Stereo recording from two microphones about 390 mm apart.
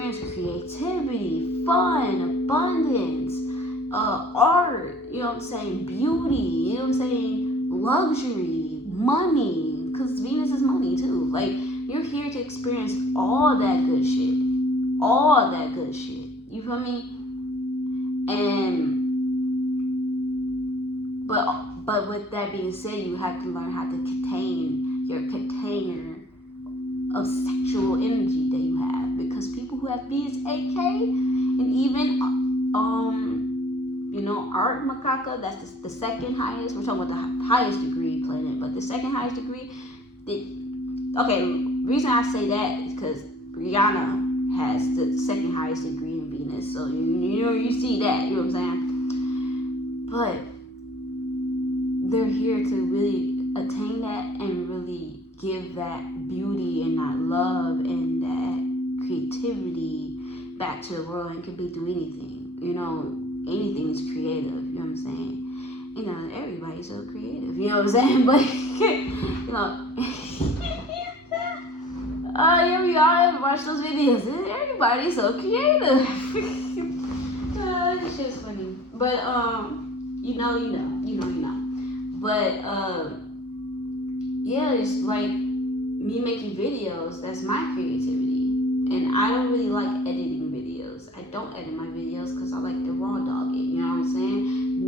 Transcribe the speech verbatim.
creativity, fun, abundance, uh, art, you know what I'm saying, beauty, you know what I'm saying, luxury, money, because Venus is money too. Like, you're here to experience all that good shit. All that good shit. You feel me? And, but, but with that being said, you have to learn how to contain your container of sexual energy that you have, because people who have Venus A K and even um you know Art Makaka, that's the, the second highest. We're talking about the highest degree planet, but the second highest degree. The, okay, reason I say that is because Rihanna has the second highest degree in Venus, so you, you know you see that, you know what I'm saying. But they're here to really attain that and really give that beauty and that love and that creativity back to the world, and can be do anything. You know, anything is creative, you know what I'm saying? You know, everybody's so creative, you know what I'm saying? But, you know, oh, here we are, ever watch those videos. Everybody's so creative. uh, it's just funny. But, um, you know, you know, you know, you know. But, uh, yeah, it's like me making videos, that's my creativity. And I don't really like editing videos. I don't edit my videos because I like to raw dog it, you know what I'm saying?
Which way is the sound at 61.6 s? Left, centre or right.
Centre.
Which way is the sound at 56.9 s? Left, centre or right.
Centre.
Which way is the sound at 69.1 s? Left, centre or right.
Centre.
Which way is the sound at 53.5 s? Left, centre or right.
Centre.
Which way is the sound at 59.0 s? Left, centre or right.
Centre.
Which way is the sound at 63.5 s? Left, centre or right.
Centre.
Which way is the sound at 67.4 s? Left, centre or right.
Centre.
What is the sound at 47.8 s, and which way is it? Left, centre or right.
Music, centre.